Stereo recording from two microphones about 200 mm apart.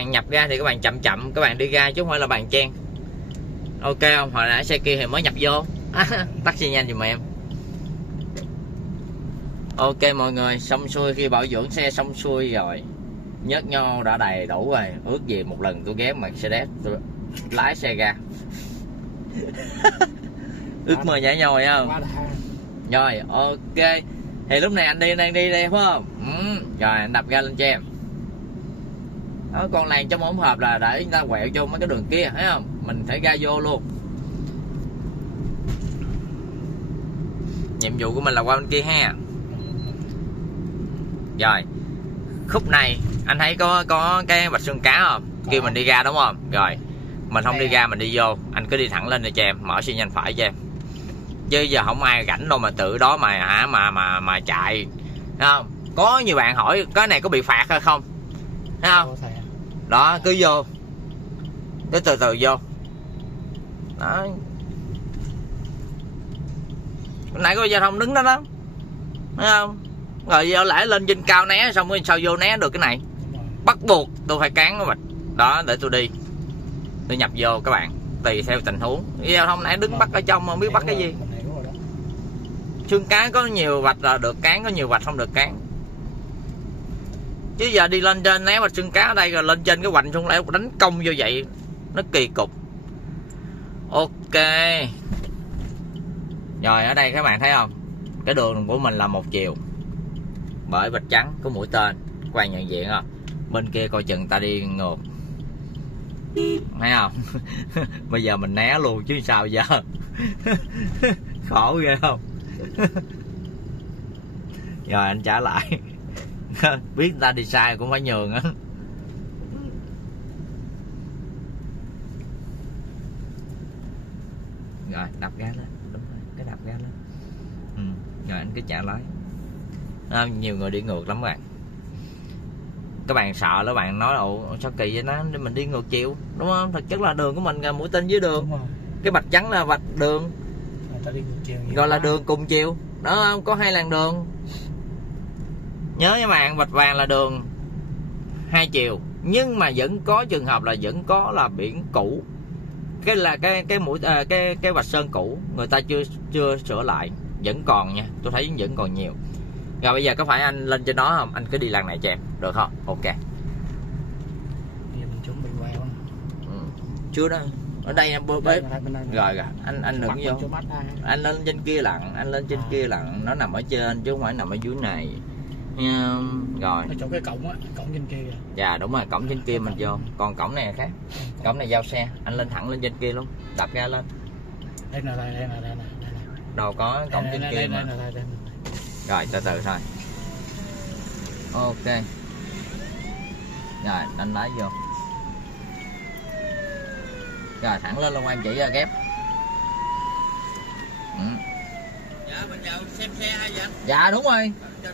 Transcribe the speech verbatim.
nhập ga thì các bạn chậm chậm các bạn đi ra chứ không phải là bàn chen. Ok không? Hồi nãy xe kia thì mới nhập vô. Tắt xe nhanh giùm em. Ok mọi người, xong xuôi, khi bảo dưỡng xe xong xuôi rồi, nhớt nho đã đầy đủ rồi, ước gì một lần tôi ghé Mercedes tôi lái xe ra. Ước mơ nhảy nhoi không? Rồi ok, thì lúc này anh đi đang đi đây phải không? Ừ. Rồi anh đập ga lên cho em. Đó, con làng trong hỗn hợp là để người ta quẹo vô mấy cái đường kia, thấy không? Mình phải ra vô luôn. Nhiệm vụ của mình là qua bên kia ha. Rồi khúc này anh thấy có có cái vạch xương cá không? Kêu mình đi ra đúng không? Rồi mình không đi ra, mình đi vô, anh cứ đi thẳng lên để cho em, mở xi nhanh phải cho em. Chứ giờ không ai rảnh đâu mà tự đó mà hả mà mà mà chạy, thấy không? Có nhiều bạn hỏi cái này có bị phạt hay không, thấy không? Đó, cứ vô, cứ từ từ vô. Đó. Hồi nãy có giao thông đứng đó đó, thấy không? Rồi giờ lại lên trên cao né, xong rồi sao vô né được cái này? Bắt buộc tôi phải cán cái vạch đó để tôi đi, tôi nhập vô các bạn, tùy theo tình huống. Giao thông nãy đứng bắt ở trong không biết bắt cái gì. Xương cá có nhiều vạch là được cán, có nhiều vạch không được cán. Chứ giờ đi lên trên né vạch xương cá ở đây rồi lên trên cái hoành xuống lại đánh công vô vậy, nó kỳ cục. Ok. Rồi ở đây các bạn thấy không? Cái đường của mình là một chiều, bởi vạch trắng có mũi tên, quan nhận diện không? Bên kia coi chừng ta đi ngược, thấy không? Bây giờ mình né luôn chứ sao giờ. Khổ ghê không? Rồi anh trả lại. Biết người ta đi sai cũng phải nhường á. Rồi đập ga lên, đúng rồi, cái đập ga lên. Ừ. Rồi anh cứ trả lái. À, nhiều người đi ngược lắm các bạn. Các bạn sợ đó, bạn nói ồ sao kỳ vậy, nó mình đi ngược chiều đúng không? Thực chất là đường của mình là mũi tên dưới đường, cái vạch trắng là vạch đường, gọi là đường cùng chiều đó, không có hai làn đường. Nhớ các bạn, vạch vàng là đường hai chiều, nhưng mà vẫn có trường hợp là vẫn có là biển cũ, cái là cái cái mũi à, cái cái vạch sơn cũ người ta chưa chưa sửa lại, vẫn còn nha, tôi thấy vẫn còn nhiều. Rồi bây giờ có phải anh lên trên đó không? Anh cứ đi làng này cho em, được không? Ok. Chuẩn bị quẹo. Ừ. Chưa đó. Ở đây em bếp. Rồi rồi, anh anh đừng vô. Anh lên trên kia lặn, anh lên trên à. kia lặn, nó nằm ở trên chứ không phải nằm ở dưới này. Rồi. Ở chỗ cái cổng á, cổng trên kia kìa. Dạ đúng rồi, cổng trên kia mình vô. Còn cổng này khác. Cổng này giao xe, anh lên thẳng lên trên kia luôn, đạp ga lên. Đây nè, đây nè, đây nè. Đâu có cổng trên kia mà. Rồi từ từ thôi. Ok. Rồi anh lái vô. Rồi thẳng lên luôn, em chỉ ra ghép. Ừ. Dạ mình vào xem xe hay vậy? Dạ đúng rồi.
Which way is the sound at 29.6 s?
55° right (ahead or behind).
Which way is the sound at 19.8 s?
65° right (ahead or behind).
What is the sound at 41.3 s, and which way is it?
Speech, 20° left (ahead or behind).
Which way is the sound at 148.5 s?
35° left (ahead or behind).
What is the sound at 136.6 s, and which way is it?
Speech, 35° left (ahead or behind).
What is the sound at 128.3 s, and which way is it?
Speech, 50° left (ahead or behind).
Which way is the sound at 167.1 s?
55° right (ahead or behind).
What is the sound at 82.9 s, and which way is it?
Speech, 10° right (ahead or behind).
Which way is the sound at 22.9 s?
60° right (ahead or behind).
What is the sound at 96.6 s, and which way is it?
Speech, 45° left (ahead or behind).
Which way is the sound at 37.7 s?
25° left (ahead or behind).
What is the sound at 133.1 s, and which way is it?
Speech, 40° left (ahead or behind).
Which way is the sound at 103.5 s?
35° left (ahead or behind).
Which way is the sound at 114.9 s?
40° left (ahead or behind).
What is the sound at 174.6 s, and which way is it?
Speech, 25° right (ahead or behind).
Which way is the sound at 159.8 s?
35° left (ahead or behind).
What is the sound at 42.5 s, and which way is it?
Speech, 10° left (ahead or behind).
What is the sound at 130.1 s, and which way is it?
Speech, 30° left (ahead or behind).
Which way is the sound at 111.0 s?
50° left (ahead or behind).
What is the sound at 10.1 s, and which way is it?
Speech, 60° right (ahead or behind).